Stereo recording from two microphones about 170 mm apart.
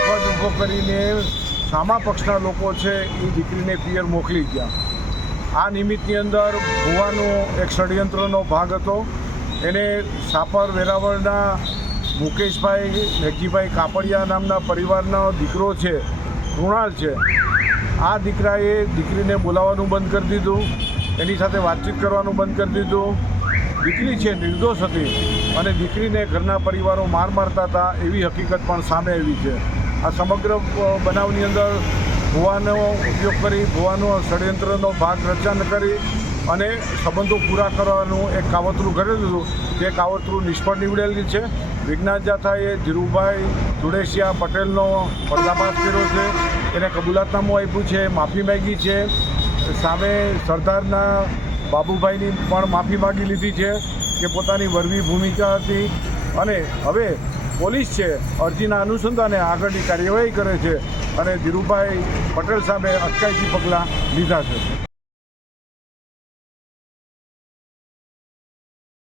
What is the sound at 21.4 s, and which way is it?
Speech, 15° right (ahead or behind).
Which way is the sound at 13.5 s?
15° right (ahead or behind).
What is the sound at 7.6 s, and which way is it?
Speech, 15° right (ahead or behind).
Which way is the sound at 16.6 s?
10° right (ahead or behind).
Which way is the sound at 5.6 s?
15° right (ahead or behind).